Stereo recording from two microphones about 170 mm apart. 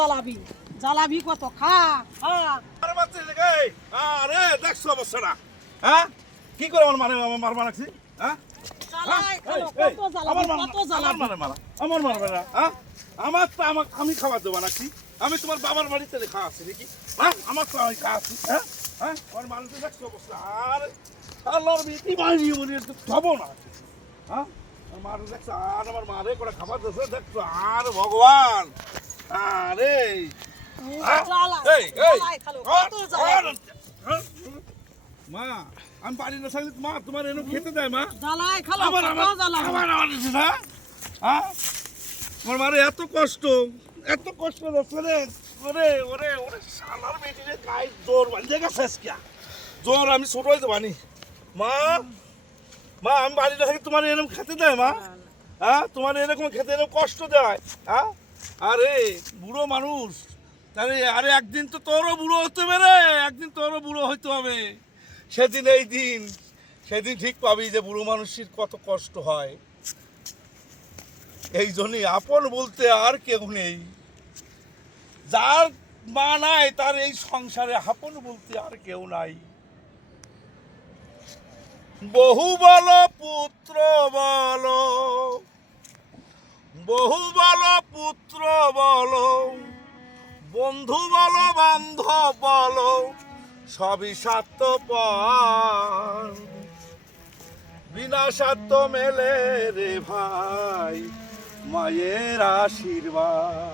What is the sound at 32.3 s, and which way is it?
Speech, 35° right (ahead or behind).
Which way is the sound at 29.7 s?
35° left (ahead or behind).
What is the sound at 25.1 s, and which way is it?
Speech, 15° right (ahead or behind).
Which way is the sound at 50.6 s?
Centre (ahead or behind).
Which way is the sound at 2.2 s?
15° right (ahead or behind).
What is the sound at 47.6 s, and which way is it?
A man's voice, 35° right (ahead or behind).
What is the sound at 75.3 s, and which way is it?
Speech, 30° right (ahead or behind).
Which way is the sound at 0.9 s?
25° right (ahead or behind).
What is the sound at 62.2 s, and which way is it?
Speech, 35° right (ahead or behind).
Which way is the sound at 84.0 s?
25° right (ahead or behind).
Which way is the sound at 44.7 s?
20° right (ahead or behind).